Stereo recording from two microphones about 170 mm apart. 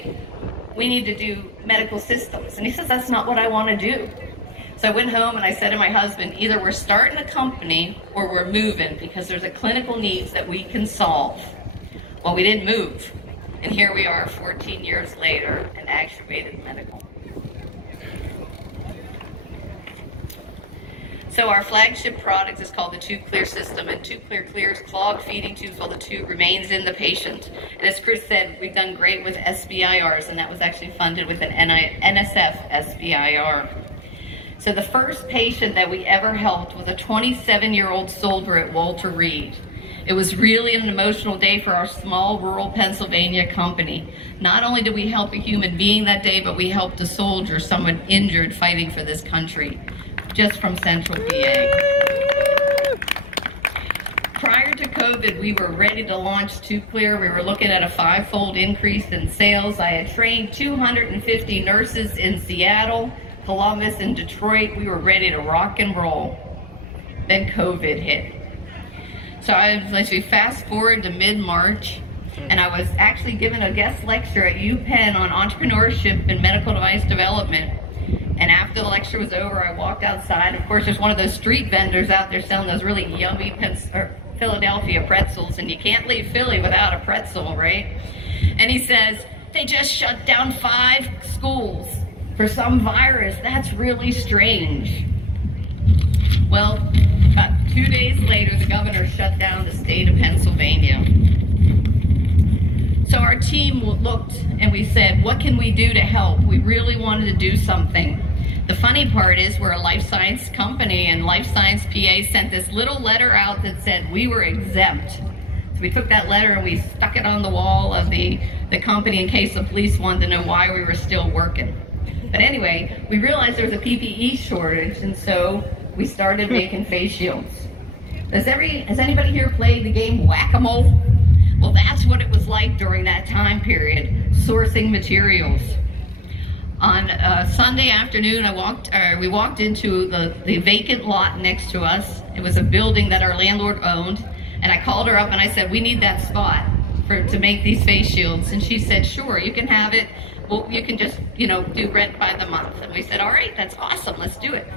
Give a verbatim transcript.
we need to do medical systems. And he says, that's not what I want to do. So I went home and I said to my husband, either we're starting a company or we're moving, because there's a clinical needs that we can solve. Well, we didn't move. And here we are fourteen years later in Actuated Medical. So our flagship product is called the Tube Clear system, and Tube Clear clears clogged feeding tubes while the tube remains in the patient. And as Chris said, we've done great with S B I Rs, and that was actually funded with an N S F S B I R. So the first patient that we ever helped was a twenty-seven-year-old soldier at Walter Reed. It was really an emotional day for our small rural Pennsylvania company. Not only did we help a human being that day, but we helped a soldier, someone injured fighting for this country, just from Central P A. Prior to COVID, we were ready to launch Tube Clear. We were looking at a five-fold increase in sales. I had trained two hundred fifty nurses in Seattle, Columbus, and Detroit. We were ready to rock and roll. Then COVID hit. So I was actually fast forward to mid-March, and I was actually given a guest lecture at UPenn on entrepreneurship and medical device development. And after the lecture was over, I walked outside. Of course, there's one of those street vendors out there selling those really yummy Pens- or Philadelphia pretzels, and you can't leave Philly without a pretzel, right? And he says, they just shut down five schools for some virus. That's really strange. Well, about two days later, the governor shut down the state of Pennsylvania. So our team looked and we said, what can we do to help? We really wanted to do something. The funny part is we're a life science company, and Life Science P A sent this little letter out that said we were exempt. So we took that letter and we stuck it on the wall of the, the company in case the police wanted to know why we were still working. But anyway, we realized there was a P P E shortage, and so we started making face shields. Has, every, has anybody here played the game Whack-A-Mole? Well, that's what it was like during that time period, sourcing materials. On uh, Sunday afternoon, I walked. Uh, we walked into the, the vacant lot next to us. It was a building that our landlord owned, and I called her up and I said, we need that spot for to make these face shields. And she said, sure, you can have it. Well, you can just, you know, do rent by the month. And we said, all right, that's awesome, let's do it.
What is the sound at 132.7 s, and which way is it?
A woman's voice, 40° left (ahead or behind).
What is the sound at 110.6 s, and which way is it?
A woman's voice, 35° left (ahead or behind).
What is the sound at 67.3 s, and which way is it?
Speech, 40° left (ahead or behind).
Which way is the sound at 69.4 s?
35° left (ahead or behind).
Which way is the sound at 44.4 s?
35° left (ahead or behind).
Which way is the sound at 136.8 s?
35° left (ahead or behind).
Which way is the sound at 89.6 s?
35° left (ahead or behind).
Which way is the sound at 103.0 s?
35° left (ahead or behind).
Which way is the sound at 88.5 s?
35° left (ahead or behind).